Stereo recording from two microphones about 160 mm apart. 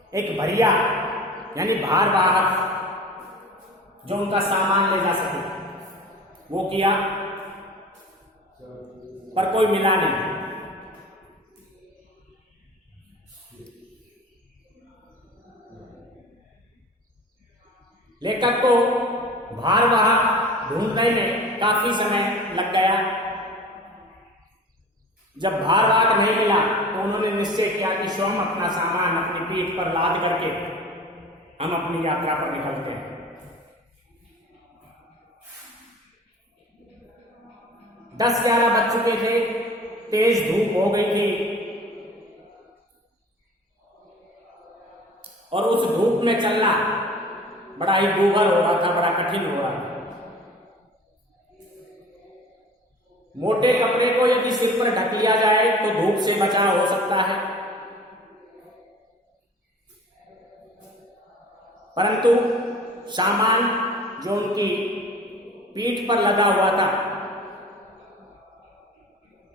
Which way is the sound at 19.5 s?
30° right (ahead or behind).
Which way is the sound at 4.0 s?
35° right (ahead or behind).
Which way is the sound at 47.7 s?
30° right (ahead or behind).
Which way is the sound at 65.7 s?
25° right (ahead or behind).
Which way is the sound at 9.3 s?
35° right (ahead or behind).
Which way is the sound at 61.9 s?
30° right (ahead or behind).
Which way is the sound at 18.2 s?
30° right (ahead or behind).